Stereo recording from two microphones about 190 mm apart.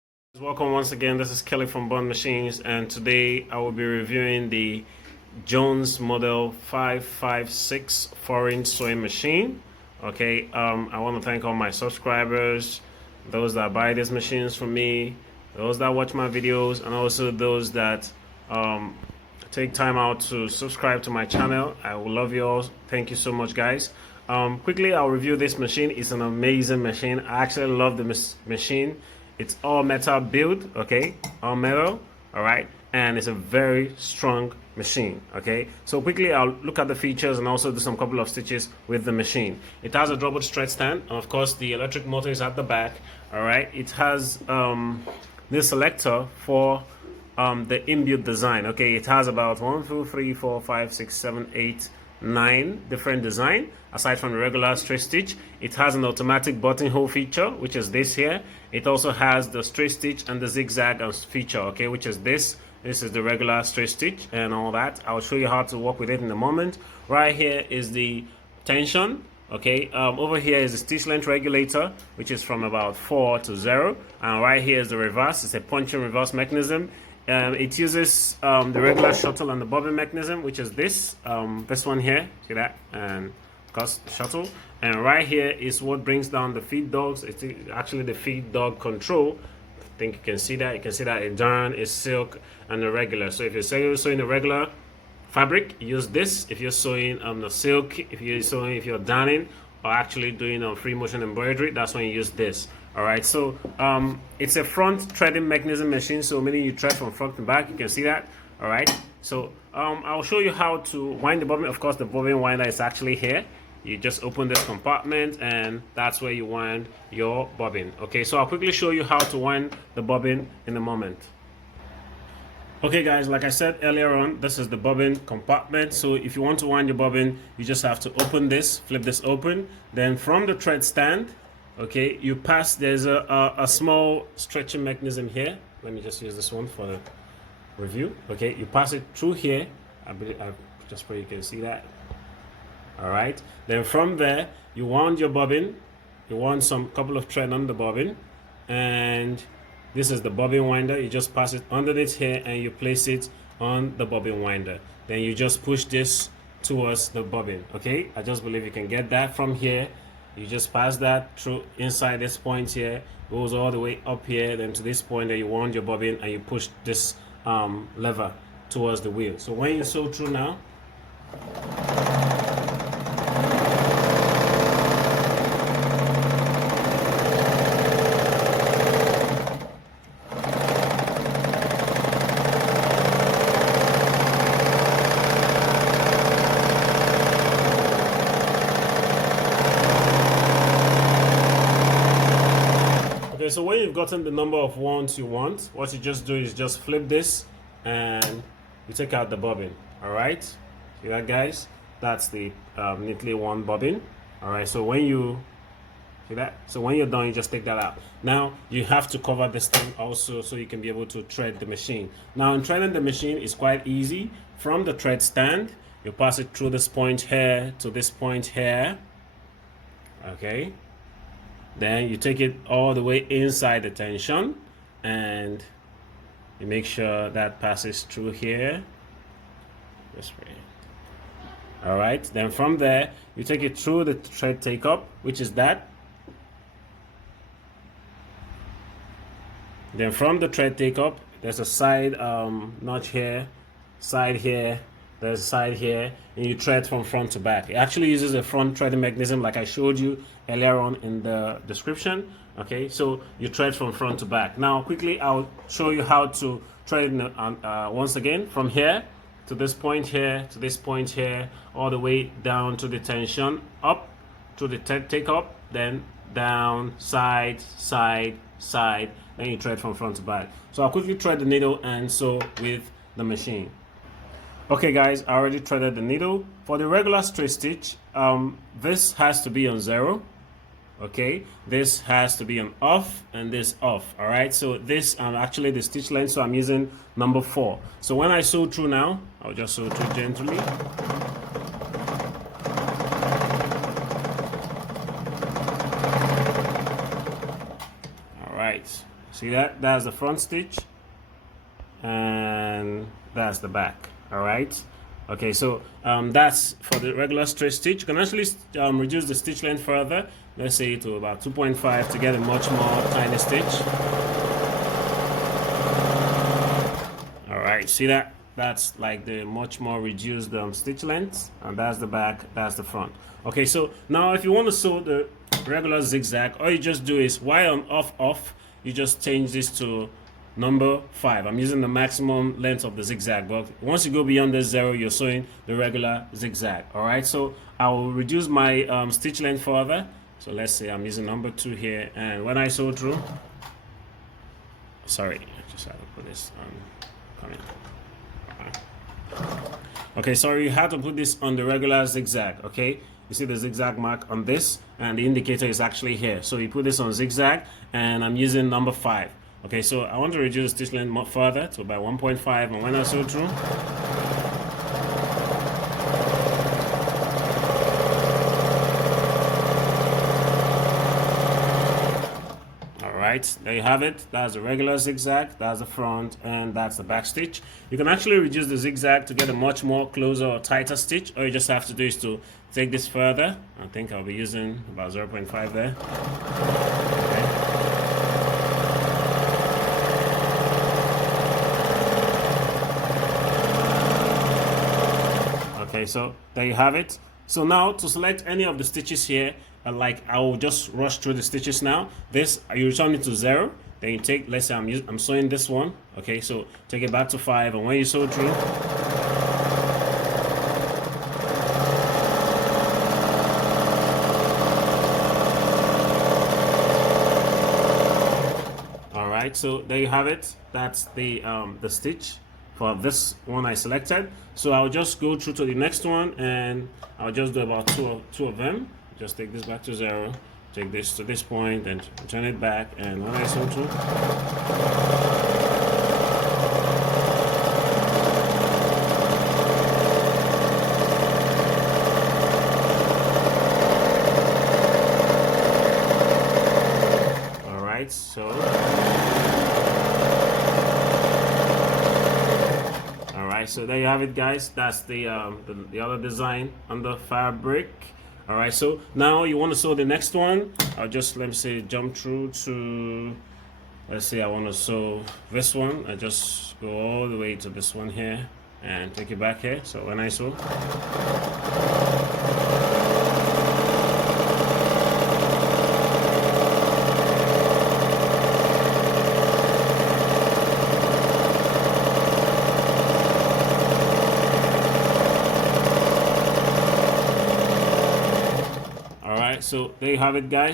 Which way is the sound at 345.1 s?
45° right (ahead or behind).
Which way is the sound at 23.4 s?
10° right (ahead or behind).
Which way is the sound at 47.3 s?
10° right (ahead or behind).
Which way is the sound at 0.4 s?
5° right (ahead or behind).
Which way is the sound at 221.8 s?
25° right (ahead or behind).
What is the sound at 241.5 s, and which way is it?
Speech, 20° right (ahead or behind).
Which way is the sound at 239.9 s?
40° right (ahead or behind).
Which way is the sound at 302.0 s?
15° right (ahead or behind).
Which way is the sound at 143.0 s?
20° right (ahead or behind).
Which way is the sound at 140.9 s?
25° right (ahead or behind).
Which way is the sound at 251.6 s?
10° right (ahead or behind).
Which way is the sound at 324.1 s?
45° right (ahead or behind).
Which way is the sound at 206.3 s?
15° right (ahead or behind).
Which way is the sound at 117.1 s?
5° right (ahead or behind).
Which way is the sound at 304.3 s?
10° right (ahead or behind).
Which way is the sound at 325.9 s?
45° right (ahead or behind).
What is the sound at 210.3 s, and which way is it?
Speech, 30° right (ahead or behind).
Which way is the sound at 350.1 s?
40° right (ahead or behind).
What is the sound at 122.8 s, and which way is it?
Speech, 40° right (ahead or behind).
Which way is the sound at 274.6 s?
20° right (ahead or behind).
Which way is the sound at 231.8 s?
35° right (ahead or behind).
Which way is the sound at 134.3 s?
40° right (ahead or behind).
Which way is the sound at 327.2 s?
45° right (ahead or behind).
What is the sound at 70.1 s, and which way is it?
Speech, 20° right (ahead or behind).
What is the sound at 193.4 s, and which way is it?
Speech, 25° right (ahead or behind).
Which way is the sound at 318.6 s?
30° right (ahead or behind).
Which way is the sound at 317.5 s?
45° right (ahead or behind).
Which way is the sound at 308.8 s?
40° right (ahead or behind).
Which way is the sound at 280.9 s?
20° right (ahead or behind).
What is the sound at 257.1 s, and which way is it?
Speech, 15° right (ahead or behind).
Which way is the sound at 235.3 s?
30° right (ahead or behind).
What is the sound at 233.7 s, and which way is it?
Speech, 20° right (ahead or behind).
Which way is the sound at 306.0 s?
35° right (ahead or behind).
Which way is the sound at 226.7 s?
45° right (ahead or behind).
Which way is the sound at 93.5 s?
5° right (ahead or behind).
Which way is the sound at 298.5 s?
25° right (ahead or behind).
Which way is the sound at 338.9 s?
35° right (ahead or behind).